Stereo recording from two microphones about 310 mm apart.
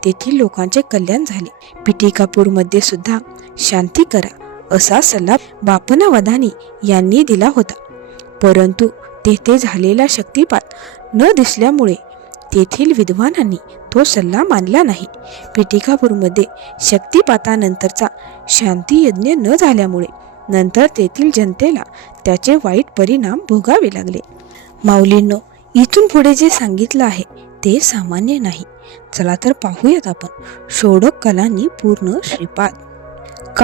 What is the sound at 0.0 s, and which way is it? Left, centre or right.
Speech, right.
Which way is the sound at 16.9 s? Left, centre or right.
Right.